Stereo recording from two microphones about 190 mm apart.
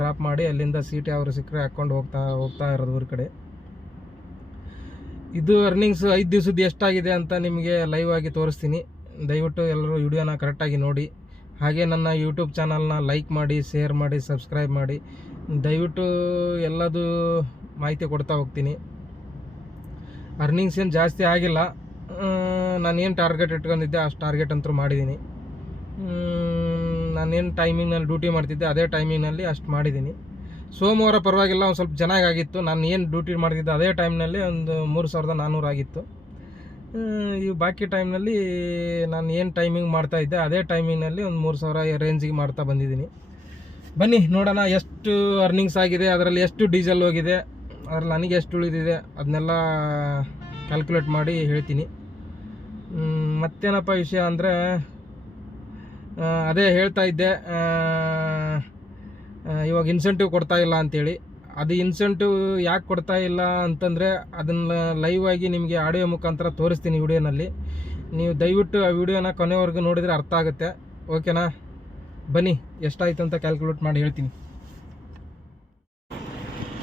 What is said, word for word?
Drop ಮಾಡಿ ಅಲ್ಲಿಂದ seat ಯಾವ್ದು ಸಿಕ್ಕರೆ ಹಾಕ್ಕೊಂಡು ಹೋಗ್ತಾ ಹೋಗ್ತಾ ಇರೋದು ಊರ ಕಡೆ. ಇದು ಅರ್ನಿಂಗ್ಸ್ ಐದು ದಿವಸದ್ದು ಎಷ್ಟಾಗಿದೆ ಅಂತ ನಿಮಗೆ ಲೈವ್ ಆಗಿ ತೋರಿಸ್ತೀನಿ. ದಯವಿಟ್ಟು ಎಲ್ಲರೂ ವಿಡಿಯೋನ ಕರೆಕ್ಟಾಗಿ ನೋಡಿ. ಹಾಗೆ ನನ್ನ ಯೂಟ್ಯೂಬ್ ಚಾನಲ್ನ ಲೈಕ್ ಮಾಡಿ, ಶೇರ್ ಮಾಡಿ, ಸಬ್ಸ್ಕ್ರೈಬ್ ಮಾಡಿ. ದಯವಿಟ್ಟು ಎಲ್ಲದು ಮಾಹಿತಿ ಕೊಡ್ತಾ ಹೋಗ್ತೀನಿ. ಅರ್ನಿಂಗ್ಸ್ ಏನು ಜಾಸ್ತಿ ಆಗಿಲ್ಲ. ನಾನೇನು ಟಾರ್ಗೆಟ್ ಇಟ್ಕೊಂಡಿದ್ದೆ ಅಷ್ಟು ಟಾರ್ಗೆಟ್ ಅಂತೂ ಮಾಡಿದ್ದೀನಿ. ನಾನೇನು ಟೈಮಿಂಗ್ನಲ್ಲಿ ಡ್ಯೂಟಿ ಮಾಡ್ತಿದ್ದೆ ಅದೇ ಟೈಮಿಂಗ್ನಲ್ಲಿ ಅಷ್ಟು ಮಾಡಿದ್ದೀನಿ. ಸೋಮವಾರ ಪರವಾಗಿಲ್ಲ, ಒಂದು ಸ್ವಲ್ಪ ಚೆನ್ನಾಗಾಗಿತ್ತು. ನಾನು ಏನು ಡ್ಯೂಟಿ ಮಾಡ್ತಿದ್ದೆ ಅದೇ ಟೈಮ್ನಲ್ಲಿ ಒಂದು ಮೂರು ಸಾವಿರದ ನಾನ್ನೂರು ಆಗಿತ್ತು. ಇವು ಬಾಕಿ ಟೈಮ್ನಲ್ಲಿ ನಾನು ಏನು ಟೈಮಿಂಗ್ ಮಾಡ್ತಾಯಿದ್ದೆ ಅದೇ ಟೈಮಿಂಗ್ನಲ್ಲಿ ಒಂದು ಮೂರು ಸಾವಿರ ರೇಂಜಿಗೆ ಮಾಡ್ತಾ ಬಂದಿದ್ದೀನಿ. ಬನ್ನಿ ನೋಡೋಣ ಎಷ್ಟು ಅರ್ನಿಂಗ್ಸ್ ಆಗಿದೆ, ಅದರಲ್ಲಿ ಎಷ್ಟು ಡೀಸೆಲ್ ಹೋಗಿದೆ, ಅದರಲ್ಲಿ ನನಗೆ ಎಷ್ಟು ಉಳಿದಿದೆ ಅದನ್ನೆಲ್ಲ ಕ್ಯಾಲ್ಕುಲೇಟ್ ಮಾಡಿ ಹೇಳ್ತೀನಿ. ಮತ್ತೇನಪ್ಪ ವಿಷಯ ಅಂದರೆ ಅದೇ ಹೇಳ್ತಾ ಇದ್ದೆ, ಇವಾಗ ಇನ್ಸೆಂಟಿವ್ ಕೊಡ್ತಾಯಿಲ್ಲ ಅಂಥೇಳಿ. ಅದು ಇನ್ಸೆಂಟಿವ್ ಯಾಕೆ ಕೊಡ್ತಾ ಇಲ್ಲ ಅಂತಂದರೆ ಅದನ್ನು ಲೈವ್ ಆಗಿ ನಿಮಗೆ ಆಡಿಯೋ ಮುಖಾಂತರ ತೋರಿಸ್ತೀನಿ ವಿಡಿಯೋನಲ್ಲಿ. ನೀವು ದಯವಿಟ್ಟು ಆ ವಿಡಿಯೋನ ಕೊನೆವರೆಗೂ ನೋಡಿದರೆ ಅರ್ಥ ಆಗುತ್ತೆ, ಓಕೆನಾ? ಬನ್ನಿ ಎಷ್ಟಾಯಿತು ಅಂತ ಕ್ಯಾಲ್ಕುಲೇಟ್ ಮಾಡಿ ಹೇಳ್ತೀನಿ.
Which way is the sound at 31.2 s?
5° left (ahead or behind).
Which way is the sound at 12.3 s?
5° left (ahead or behind).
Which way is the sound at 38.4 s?
5° left (ahead or behind).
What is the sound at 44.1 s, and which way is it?
Speech, 5° left (ahead or behind).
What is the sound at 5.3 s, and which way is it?
Speech, 5° left (ahead or behind).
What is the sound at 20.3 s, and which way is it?
A man's voice, 5° left (ahead or behind).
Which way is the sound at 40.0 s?
5° left (ahead or behind).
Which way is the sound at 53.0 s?
40° right (ahead or behind).